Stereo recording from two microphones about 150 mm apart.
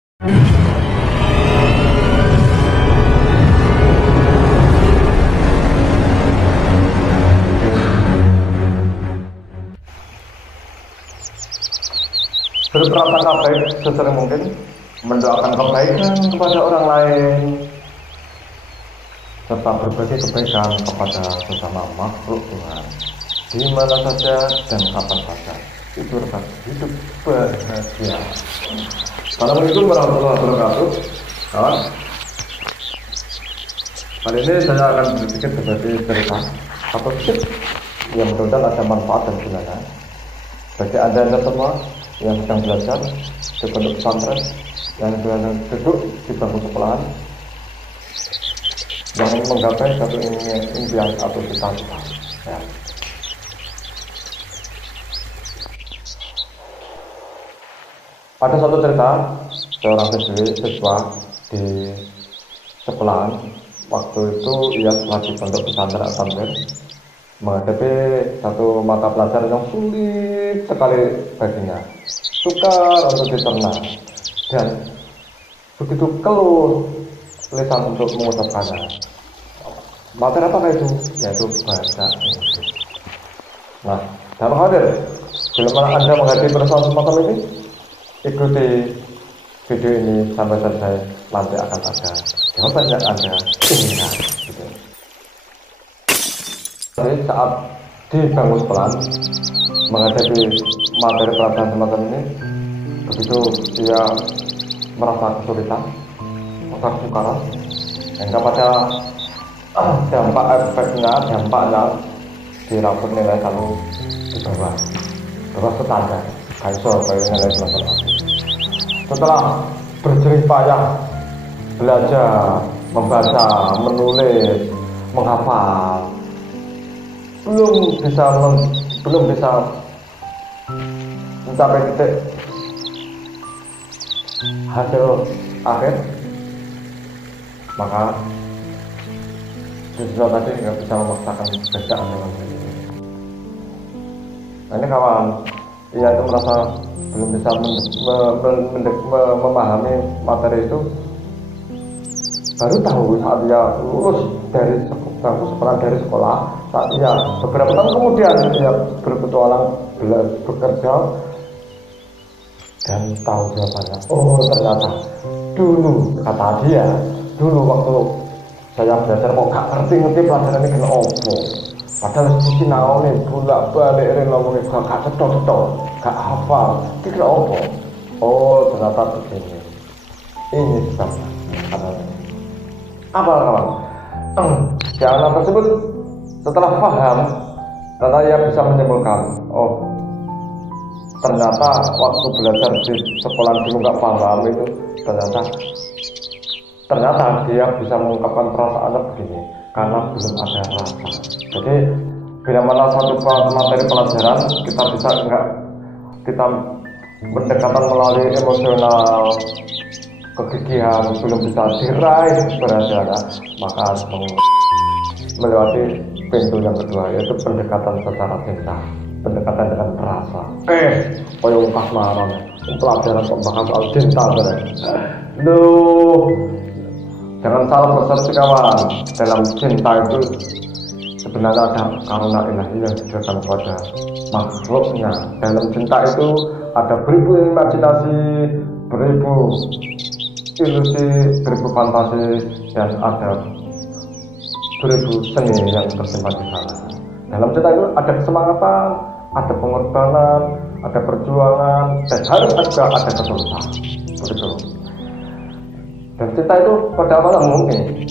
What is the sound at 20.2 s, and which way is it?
Speech, centre (ahead or behind).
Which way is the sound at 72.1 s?
Centre (ahead or behind).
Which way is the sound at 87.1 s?
20° left (ahead or behind).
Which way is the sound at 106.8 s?
Centre (ahead or behind).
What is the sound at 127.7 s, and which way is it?
A man's voice, centre (ahead or behind).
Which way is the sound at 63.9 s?
10° right (ahead or behind).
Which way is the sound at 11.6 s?
Centre (ahead or behind).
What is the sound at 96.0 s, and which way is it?
Shatter, centre (ahead or behind).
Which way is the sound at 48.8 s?
Centre (ahead or behind).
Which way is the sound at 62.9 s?
Centre (ahead or behind).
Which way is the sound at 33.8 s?
Centre (ahead or behind).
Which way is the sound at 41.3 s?
10° right (ahead or behind).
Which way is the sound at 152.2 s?
Centre (ahead or behind).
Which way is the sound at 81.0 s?
25° left (ahead or behind).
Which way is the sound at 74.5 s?
10° left (ahead or behind).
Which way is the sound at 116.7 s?
5° left (ahead or behind).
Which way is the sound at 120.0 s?
5° left (ahead or behind).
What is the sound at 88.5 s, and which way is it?
Music, 10° left (ahead or behind).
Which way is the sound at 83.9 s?
5° left (ahead or behind).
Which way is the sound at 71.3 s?
5° left (ahead or behind).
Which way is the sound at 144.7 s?
Centre (ahead or behind).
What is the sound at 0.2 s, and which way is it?
Music, centre (ahead or behind).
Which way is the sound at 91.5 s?
5° left (ahead or behind).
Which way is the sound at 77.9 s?
Centre (ahead or behind).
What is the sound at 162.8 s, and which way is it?
Speech, centre (ahead or behind).